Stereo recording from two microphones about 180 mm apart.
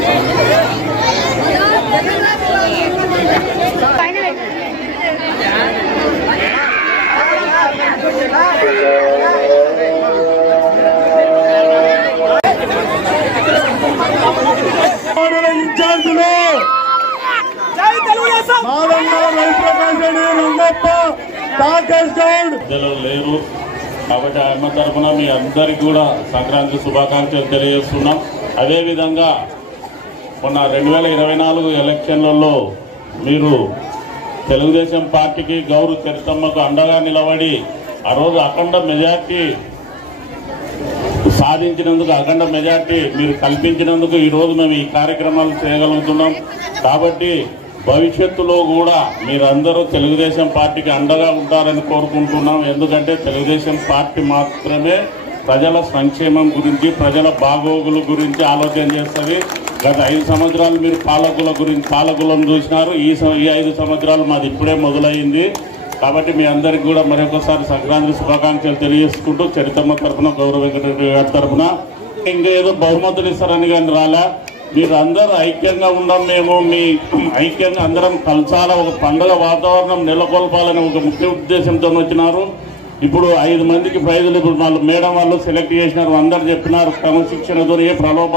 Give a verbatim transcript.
లేరు కాబట్టి అమ్మ తరఫున మీ అందరికీ కూడా సంక్రాంతి శుభాకాంక్షలు తెలియజేస్తున్నాం. అదేవిధంగా మొన్న రెండు వేల ఇరవై నాలుగు ఎలక్షన్లలో మీరు తెలుగుదేశం పార్టీకి గౌరవ చరితమ్మకు అండగా నిలబడి ఆ రోజు అఖండ మెజార్టీ సాధించినందుకు అఖండ మెజార్టీ మీరు కల్పించినందుకు ఈరోజు మేము ఈ కార్యక్రమాలు చేయగలుగుతున్నాం. కాబట్టి భవిష్యత్తులో కూడా మీరందరూ తెలుగుదేశం పార్టీకి అండగా ఉంటారని కోరుకుంటున్నాం. ఎందుకంటే తెలుగుదేశం పార్టీ మాత్రమే ప్రజల సంక్షేమం గురించి ప్రజల బాగోగుల గురించి ఆలోచన చేస్తుంది. గత ఐదు సంవత్సరాలు మీరు పాలకుల గురించి పాలకులను చూసినారు. ఈ ఈ ఐదు సంవత్సరాలు మాది ఇప్పుడే మొదలైంది. కాబట్టి మీ అందరికీ కూడా మరొకసారి సంక్రాంతి శుభాకాంక్షలు తెలియజేసుకుంటూ చరితమ్మ తరఫున గౌరవ వెంకటరెడ్డి గారి తరఫున ఇంకేదో బహుమతులు ఇస్తారని కానీ రాలా. మీరు అందరూ ఐక్యంగా ఉన్నాం. మేము మీ ఐక్యంగా అందరం కలిసాల ఒక పండుగ వాతావరణం నెలకొల్పాలని ఒక ముఖ్య ఉద్దేశంతో వచ్చినారు. ఇప్పుడు ఐదు మందికి ప్రైజులు ఇప్పుడు వాళ్ళు మేడం వాళ్ళు సెలెక్ట్ చేసినారు. అందరు చెప్పినారు క్రమశిక్షణతో ఏ ప్రలోభ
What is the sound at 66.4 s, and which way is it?
A man's voice, 40° left (ahead or behind).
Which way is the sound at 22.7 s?
40° left (ahead or behind).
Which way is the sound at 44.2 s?
40° left (ahead or behind).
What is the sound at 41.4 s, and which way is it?
A man's voice, 40° left (ahead or behind).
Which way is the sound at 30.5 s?
40° left (ahead or behind).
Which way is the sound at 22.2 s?
30° left (ahead or behind).